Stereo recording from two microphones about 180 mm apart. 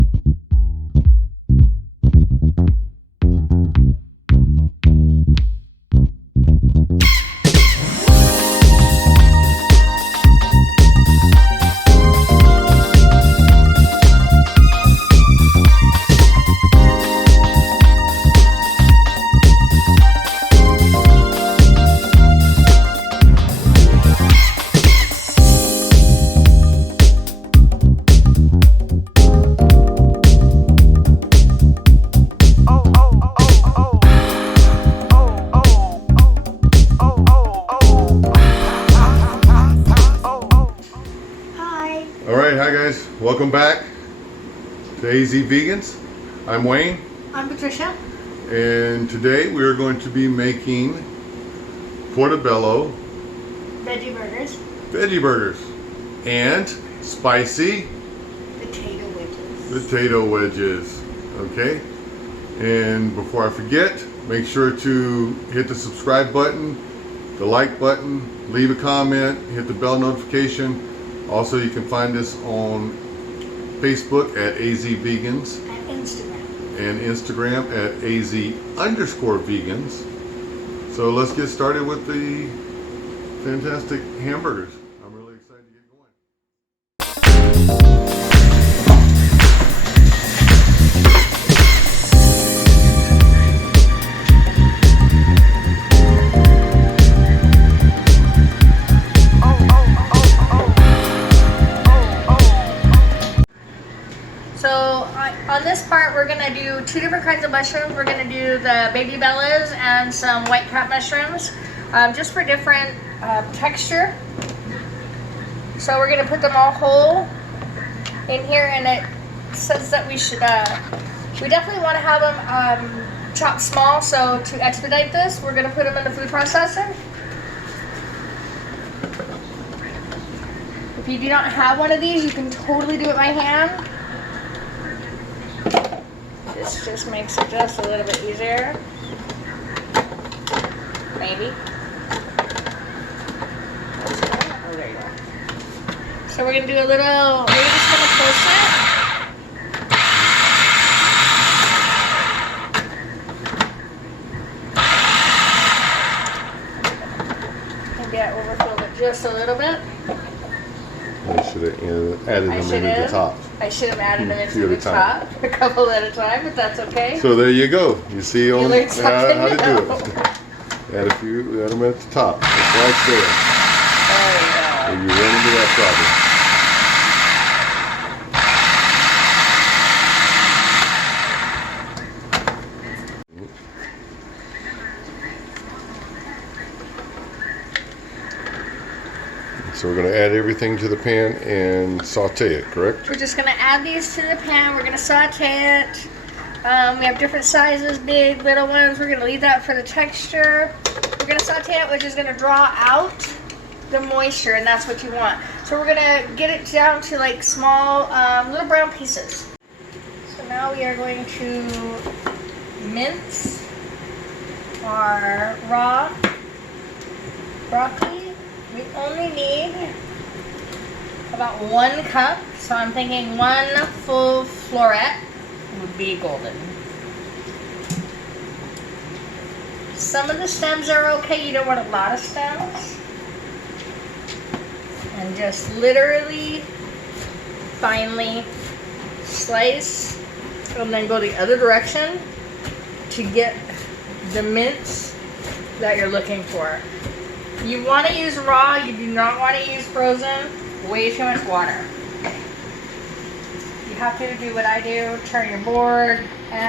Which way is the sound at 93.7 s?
Centre (ahead or behind).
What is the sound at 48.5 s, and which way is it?
Speech, 10° right (ahead or behind).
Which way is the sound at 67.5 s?
15° right (ahead or behind).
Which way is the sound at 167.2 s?
5° left (ahead or behind).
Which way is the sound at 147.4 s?
Centre (ahead or behind).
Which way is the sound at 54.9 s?
15° right (ahead or behind).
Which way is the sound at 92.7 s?
Centre (ahead or behind).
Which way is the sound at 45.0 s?
15° right (ahead or behind).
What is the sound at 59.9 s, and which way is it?
Speech, 15° right (ahead or behind).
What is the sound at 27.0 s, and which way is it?
Music, centre (ahead or behind).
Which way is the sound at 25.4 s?
15° left (ahead or behind).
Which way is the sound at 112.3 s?
10° left (ahead or behind).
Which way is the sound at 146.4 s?
40° left (ahead or behind).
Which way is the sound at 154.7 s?
Centre (ahead or behind).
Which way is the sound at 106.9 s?
Centre (ahead or behind).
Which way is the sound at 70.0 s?
15° right (ahead or behind).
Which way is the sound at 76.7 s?
15° right (ahead or behind).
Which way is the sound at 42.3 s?
15° right (ahead or behind).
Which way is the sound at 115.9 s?
20° left (ahead or behind).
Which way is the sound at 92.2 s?
15° left (ahead or behind).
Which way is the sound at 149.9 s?
Centre (ahead or behind).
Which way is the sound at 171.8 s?
Centre (ahead or behind).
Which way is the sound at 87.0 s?
Centre (ahead or behind).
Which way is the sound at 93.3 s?
15° right (ahead or behind).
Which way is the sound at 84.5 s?
10° right (ahead or behind).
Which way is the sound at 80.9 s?
15° right (ahead or behind).